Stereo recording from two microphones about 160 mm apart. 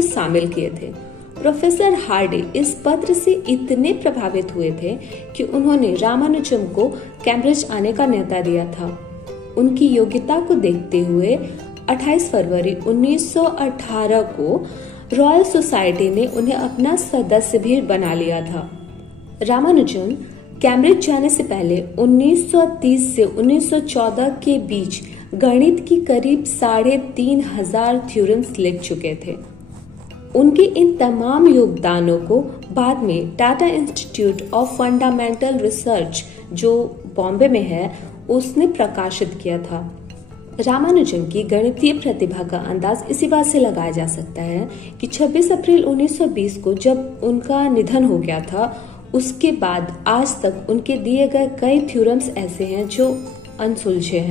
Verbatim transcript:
शामिल किए थे। प्रोफेसर हार्डी इस पत्र से इतने प्रभावित हुए थे कि उन्होंने रामानुजम को कैम्ब्रिज आने का न्योता दिया था। उनकी योग्यता को देखते हुए अट्ठाईस फरवरी उन्नीस सौ अठारह को रॉयल सोसाइटी ने उन्हें अपना सदस्य भी बना लिया था। रामानुजन कैम्ब्रिज जाने से पहले उन्नीस सौ तीस से उन्नीस सौ चौदह के बीच गणित की करीब साढ़े तीन हजार थ्योरम्स लिख चुके थे। उनके इन तमाम योगदानों को बाद में Tata institute of fundamental research, जो बॉम्बे में है, उसने प्रकाशित किया था। रामानुजन की गणितीय प्रतिभा का अंदाज इसी बात से लगाया जा सकता है कि छब्बीस अप्रैल उन्नीस सौ बीस को जब उनका निधन हो गया था, उसके बाद आज तक उनके दिए गए कई थ्योरम्स ऐसे हैं जो अनसुलझे हैं।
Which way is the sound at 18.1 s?
50° left (ahead or behind).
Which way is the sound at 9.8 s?
50° left (ahead or behind).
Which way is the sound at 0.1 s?
50° left (ahead or behind).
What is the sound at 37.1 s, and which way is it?
A woman's voice, 50° left (ahead or behind).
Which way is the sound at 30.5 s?
45° left (ahead or behind).